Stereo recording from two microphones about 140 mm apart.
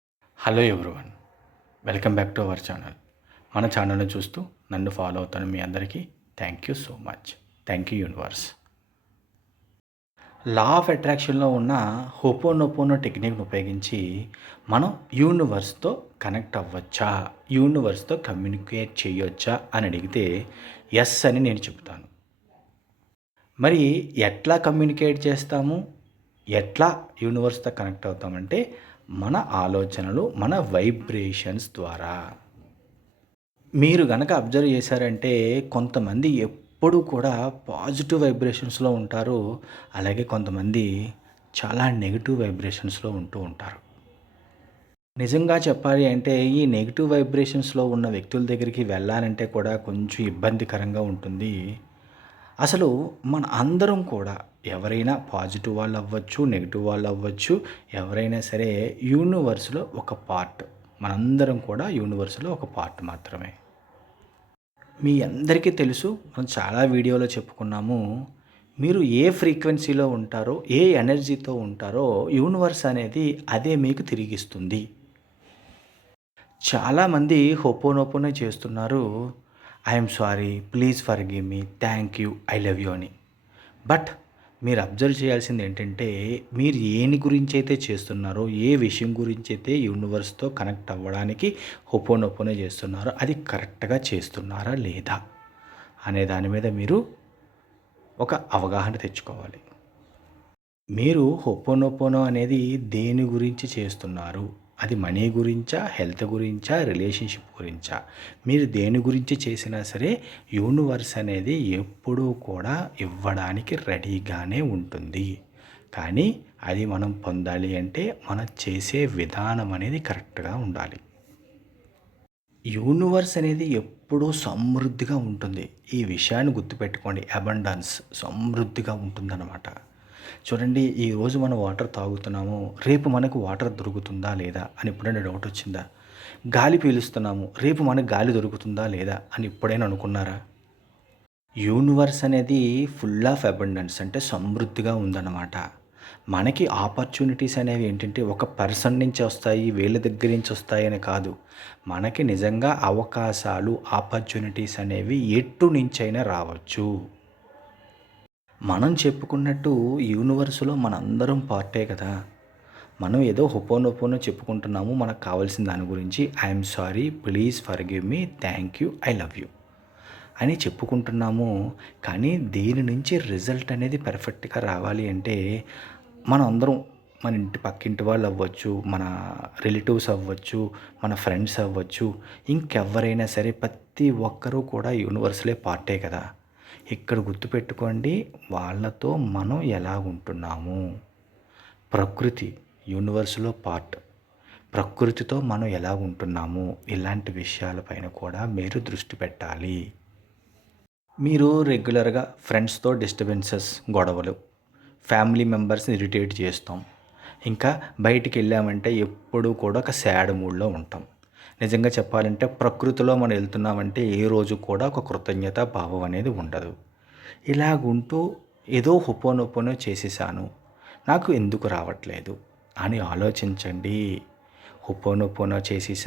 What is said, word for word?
Hello everyone, welcome back to our channel. మన ఛానల్ని చూస్తూ నన్ను ఫాలో అవుతాను మీ అందరికీ thank you so much. Thank you universe. Law of అట్రాక్షన్లో ఉన్న హోపోనోపోనో టెక్నిక్ను ఉపయోగించి మనం యూనివర్స్తో కనెక్ట్ అవ్వచ్చా, యూనివర్స్తో కమ్యూనికేట్ చేయొచ్చా అని అడిగితే ఎస్ అని నేను చెప్తాను. మరి ఎట్లా కమ్యూనికేట్ చేస్తాము, ఎట్లా యూనివర్స్తో కనెక్ట్ అవుతామంటే మన ఆలోచనలు, మన వైబ్రేషన్స్ ద్వారా. మీరు గనక అబ్జర్వ్ చేశారంటే కొంతమంది ఎప్పుడూ కూడా పాజిటివ్ వైబ్రేషన్స్లో ఉంటారు, అలాగే కొంతమంది చాలా నెగిటివ్ వైబ్రేషన్స్లో ఉంటూ ఉంటారు. నిజంగా చెప్పాలి అంటే ఈ నెగిటివ్ వైబ్రేషన్స్లో ఉన్న వ్యక్తుల దగ్గరికి వెళ్ళాలంటే కూడా కొంచెం ఇబ్బందికరంగా ఉంటుంది. అసలు మన అందరం కూడా ఎవరైనా పాజిటివ్ వాళ్ళు అవ్వచ్చు, నెగిటివ్ వాళ్ళు అవ్వచ్చు, ఎవరైనా సరే యూనివర్స్లో ఒక పార్ట్. మనందరం కూడా యూనివర్స్లో ఒక పార్ట్ మాత్రమే. మీ అందరికీ తెలుసు, మనం చాలా వీడియోలో చెప్పుకున్నాము, మీరు ఏ ఫ్రీక్వెన్సీలో ఉంటారో, ఏ ఎనర్జీతో ఉంటారో యూనివర్స్ అనేది అదే మీకు తిరిగిస్తుంది. చాలామంది హోపోనోపోనో చేస్తున్నారు, I'm sorry, please forgive me, thank you, I love you అని. బట్ మీరు అబ్జర్వ్ చేయాల్సింది ఏంటంటే మీరు ఏని గురించి అయితే చేస్తున్నారో, ఏ విషయం గురించి అయితే యూనివర్స్తో కనెక్ట్ అవ్వడానికి హోపోనోపోనో చేస్తున్నారో అది కరెక్ట్గా చేస్తున్నారా లేదా అనే దాని మీద మీరు ఒక అవగాహన తెచ్చుకోవాలి. మీరు హోపోనోపోనో అనేది దేని గురించి చేస్తున్నారు, అది మనీ గురించా, హెల్త్ గురించా, రిలేషన్షిప్ గురించా, మీరు దేని గురించి చేసినా సరే యూనివర్స్ అనేది ఎప్పుడూ కూడా ఇవ్వడానికి రెడీగానే ఉంటుంది. కానీ అది మనం పొందాలి అంటే మనం చేసే విధానం అనేది కరెక్ట్గా ఉండాలి. యూనివర్స్ అనేది ఎప్పుడూ సమృద్ధిగా ఉంటుంది. ఈ విషయాన్ని గుర్తుపెట్టుకోండి, అబండెన్స్ సమృద్ధిగా ఉంటుందన్నమాట. చూడండి, ఈరోజు మనం వాటర్ తాగుతున్నాము, రేపు మనకు వాటర్ దొరుకుతుందా లేదా అని ఎప్పుడైనా డౌట్ వచ్చిందా? గాలి పీలుస్తున్నాము, రేపు మనకు గాలి దొరుకుతుందా లేదా అని ఎప్పుడైనా అనుకున్నారా? యూనివర్స్ అనేది ఫుల్ ఆఫ్ అబండెన్స్, అంటే సమృద్ధిగా ఉందన్నమాట. మనకి ఆపర్చునిటీస్ అనేవి ఏంటంటే ఒక పర్సన్ నుంచి వస్తాయి, వీళ్ళ దగ్గర నుంచి వస్తాయి అని కాదు. మనకి నిజంగా అవకాశాలు, ఆపర్చునిటీస్ అనేవి ఎటు నుంచైనా రావచ్చు. మనం చెప్పుకున్నట్టు యూనివర్స్లో మనందరం పార్టే కదా. మనం ఏదో హోపోనోపోనో చెప్పుకుంటున్నాము మనకు కావాల్సిన దాని గురించి, I'm sorry, please forgive me, thank you, I love you అని చెప్పుకుంటున్నాము. కానీ దీని నుంచి రిజల్ట్ అనేది పర్ఫెక్ట్గా రావాలి అంటే మనం అందరం, మన ఇంటి పక్కింటి వాళ్ళు అవ్వచ్చు, మన రిలేటివ్స్ అవ్వచ్చు, మన ఫ్రెండ్స్ అవ్వచ్చు, ఇంకెవరైనా సరే ప్రతి ఒక్కరూ కూడా యూనివర్స్లే పార్టే కదా. ఇక్కడ గుర్తుపెట్టుకోండి, వాళ్ళతో మనం ఎలా ఉంటున్నాము. ప్రకృతి యూనివర్స్లో పార్ట్, ప్రకృతితో మనం ఎలా ఉంటున్నాము, ఇలాంటి విషయాలపైన కూడా మీరు దృష్టి పెట్టాలి. మీరు రెగ్యులర్గా ఫ్రెండ్స్తో డిస్టర్బెన్సెస్, గొడవలు, ఫ్యామిలీ మెంబర్స్ని ఇరిటేట్ చేస్తాం, ఇంకా బయటికి వెళ్ళామంటే ఎప్పుడూ కూడా ఒక సాడ్ మూడ్లో ఉంటాం. నిజంగా చెప్పాలంటే ప్రకృతిలో మనం వెళ్తున్నామంటే ఏ రోజు కూడా ఒక కృతజ్ఞత భావం అనేది ఉండదు. ఇలాగుంటూ ఏదో హోపోనోపోనో చేసేసాను, నాకు ఎందుకు రావట్లేదు అని ఆలోచించండి. హోపోనోపోనో చేసేసిన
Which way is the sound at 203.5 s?
10° right (ahead or behind).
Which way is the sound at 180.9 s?
10° right (ahead or behind).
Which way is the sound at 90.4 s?
10° right (ahead or behind).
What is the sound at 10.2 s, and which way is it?
A man's voice, 10° right (ahead or behind).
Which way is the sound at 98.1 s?
10° right (ahead or behind).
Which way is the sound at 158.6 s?
15° right (ahead or behind).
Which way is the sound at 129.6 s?
5° right (ahead or behind).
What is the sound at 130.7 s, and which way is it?
Speech, 10° right (ahead or behind).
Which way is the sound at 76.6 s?
15° right (ahead or behind).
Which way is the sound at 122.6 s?
10° right (ahead or behind).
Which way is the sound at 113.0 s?
10° right (ahead or behind).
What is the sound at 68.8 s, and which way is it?
Speech, 15° right (ahead or behind).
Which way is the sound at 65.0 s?
15° right (ahead or behind).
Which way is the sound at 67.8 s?
5° right (ahead or behind).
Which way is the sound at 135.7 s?
10° right (ahead or behind).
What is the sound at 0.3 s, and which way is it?
A man's voice, 10° right (ahead or behind).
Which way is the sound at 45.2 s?
10° right (ahead or behind).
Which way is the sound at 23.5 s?
10° right (ahead or behind).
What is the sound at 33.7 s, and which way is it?
Speech, 15° right (ahead or behind).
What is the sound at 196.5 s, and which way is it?
Speech, centre (ahead or behind).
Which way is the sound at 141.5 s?
15° right (ahead or behind).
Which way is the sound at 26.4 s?
15° right (ahead or behind).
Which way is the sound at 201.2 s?
10° right (ahead or behind).